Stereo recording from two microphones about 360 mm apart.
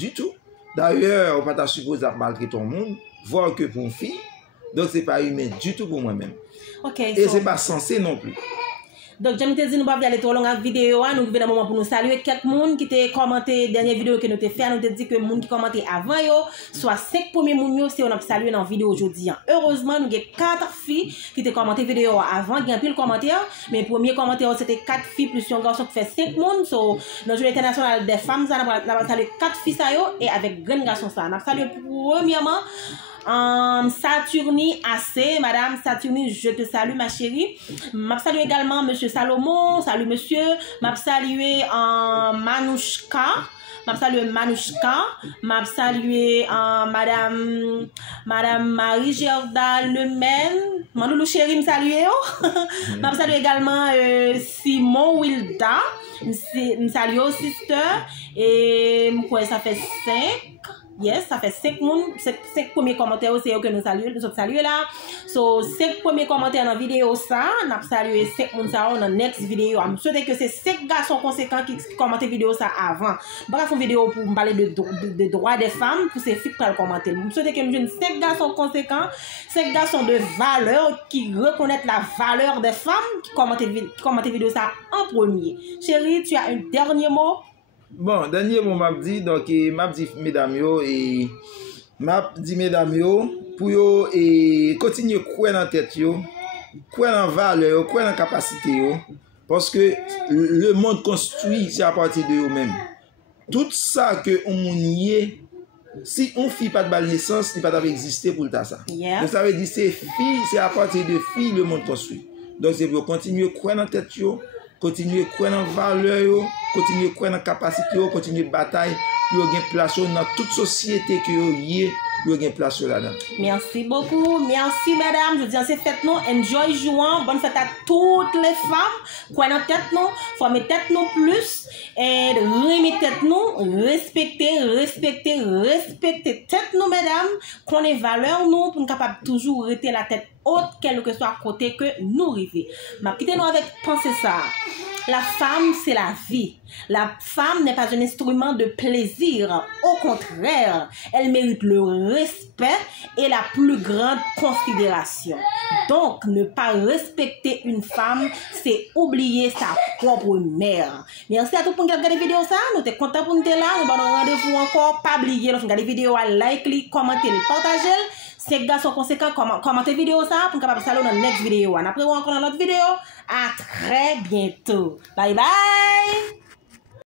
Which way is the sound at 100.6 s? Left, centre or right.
Right.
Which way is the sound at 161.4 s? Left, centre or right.
Right.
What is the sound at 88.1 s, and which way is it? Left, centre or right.
A man's voice, right.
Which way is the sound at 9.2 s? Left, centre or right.
Right.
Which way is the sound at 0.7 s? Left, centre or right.
Right.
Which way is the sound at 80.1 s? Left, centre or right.
Right.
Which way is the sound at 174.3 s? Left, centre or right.
Right.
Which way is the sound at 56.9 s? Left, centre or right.
Right.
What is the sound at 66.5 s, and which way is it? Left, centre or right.
A woman's voice, right.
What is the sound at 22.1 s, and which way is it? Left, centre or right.
Speech, right.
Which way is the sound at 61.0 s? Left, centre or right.
Right.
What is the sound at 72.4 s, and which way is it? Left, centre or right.
A woman's voice, right.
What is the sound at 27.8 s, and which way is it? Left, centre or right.
Speech, right.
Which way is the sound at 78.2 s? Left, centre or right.
Right.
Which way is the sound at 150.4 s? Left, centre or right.
Right.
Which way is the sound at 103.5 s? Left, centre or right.
Right.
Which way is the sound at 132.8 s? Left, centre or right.
Right.